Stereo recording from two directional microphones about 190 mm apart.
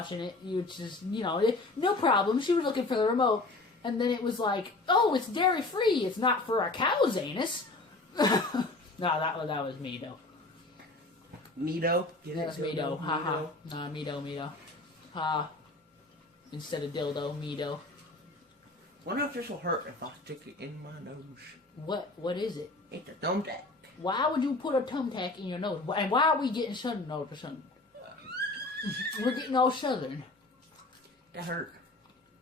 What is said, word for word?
watching it, you just, you know, it, no problem. She was looking for the remote. And then it was like, oh, it's dairy-free. It's not for a cow's anus. No, that, that was me, though. Meadow? That's Meadow. Haha. Nah, Meadow, Meadow. Ha. Instead of dildo, Meadow. I wonder if this will hurt if I stick it in my nose. What? What is it? It's a thumbtack. Why would you put a thumbtack in your nose? And why are we getting southern all of a sudden? We're getting all southern. That hurt.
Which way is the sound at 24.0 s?
25° left (ahead or behind).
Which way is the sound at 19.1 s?
55° right (ahead or behind).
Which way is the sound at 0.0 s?
25° left (ahead or behind).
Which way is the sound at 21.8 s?
25° left (ahead or behind).